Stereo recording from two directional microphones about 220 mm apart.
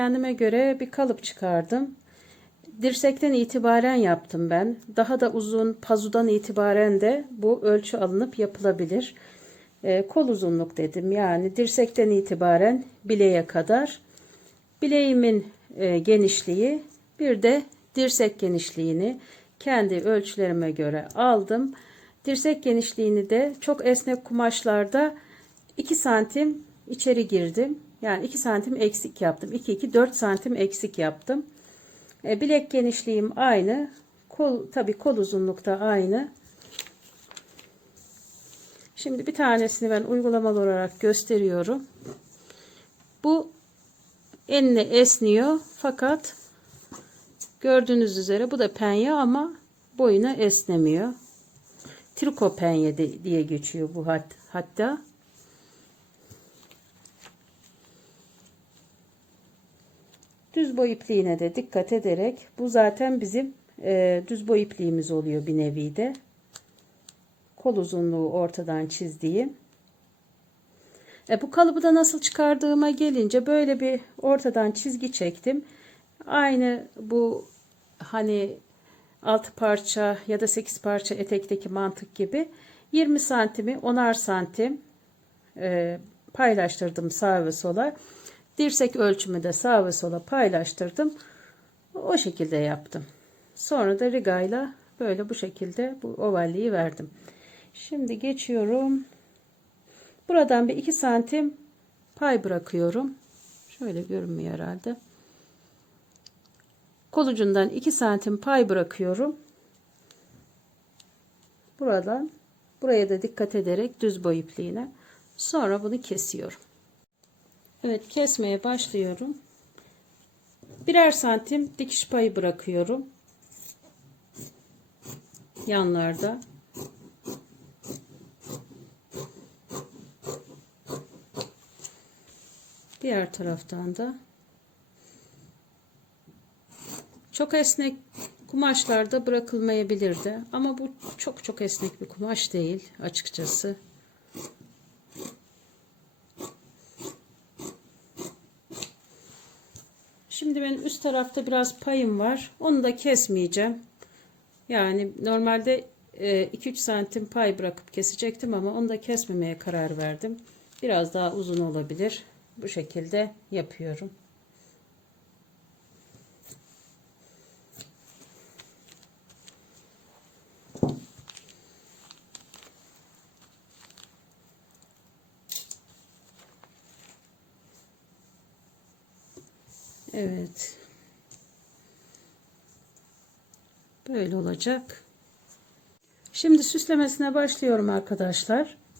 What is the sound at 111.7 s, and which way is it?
Speech, 10° left (ahead or behind).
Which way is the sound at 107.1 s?
5° right (ahead or behind).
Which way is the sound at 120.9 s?
35° left (ahead or behind).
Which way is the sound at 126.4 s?
15° left (ahead or behind).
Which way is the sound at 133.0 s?
35° left (ahead or behind).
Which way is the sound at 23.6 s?
5° right (ahead or behind).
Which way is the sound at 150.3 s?
35° left (ahead or behind).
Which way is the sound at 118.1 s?
20° left (ahead or behind).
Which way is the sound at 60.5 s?
10° left (ahead or behind).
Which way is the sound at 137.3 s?
45° left (ahead or behind).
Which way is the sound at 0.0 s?
5° right (ahead or behind).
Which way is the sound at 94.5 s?
5° left (ahead or behind).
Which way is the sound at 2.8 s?
Centre (ahead or behind).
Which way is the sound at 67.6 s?
10° left (ahead or behind).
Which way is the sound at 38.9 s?
Centre (ahead or behind).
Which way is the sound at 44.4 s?
Centre (ahead or behind).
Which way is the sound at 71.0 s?
5° left (ahead or behind).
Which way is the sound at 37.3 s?
35° left (ahead or behind).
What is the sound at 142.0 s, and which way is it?
Speech, 45° left (ahead or behind).